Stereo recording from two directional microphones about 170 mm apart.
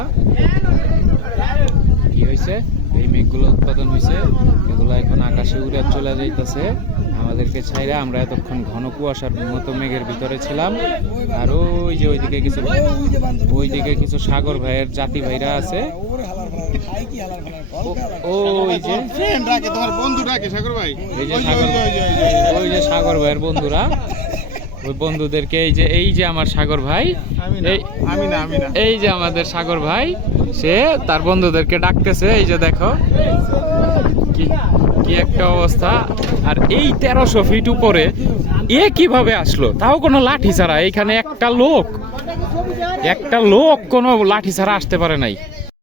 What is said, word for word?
কি হয়েছে, এই মেঘগুলো উৎপাদন হয়েছে, এগুলো এখন আকাশে উড়ে চলে যাইতেছে আমাদেরকে ছাইরা। আমরা এতক্ষণ ঘন কুয়াশার মতো মেঘের ভিতরে ছিলাম। আর ওই যে ওইদিকে কিছু ওইদিকে কিছু সাগর ভাইয়ের জাতি ভাইরা আছে, ওই যে ওই যে সাগর ভাইয়ের বন্ধুরা, ওই বন্ধুদেরকে এই যে এই যে আমার সাগর ভাই, এই যে আমাদের সাগর ভাই, সে তার বন্ধুদেরকে ডাকতেছে। এই যে দেখো কি কি একটা অবস্থা। আর এই তেরোশো ফিট উপরে এ কিভাবে আসলো, তাও কোনো লাঠি ছাড়া? এইখানে একটা লোক একটা লোক কোনো লাঠি ছাড়া আসতে পারে নাই।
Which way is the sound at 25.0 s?
20° right (ahead or behind).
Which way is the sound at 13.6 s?
20° right (ahead or behind).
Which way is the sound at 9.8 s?
20° right (ahead or behind).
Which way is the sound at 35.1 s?
10° right (ahead or behind).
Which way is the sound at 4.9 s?
25° right (ahead or behind).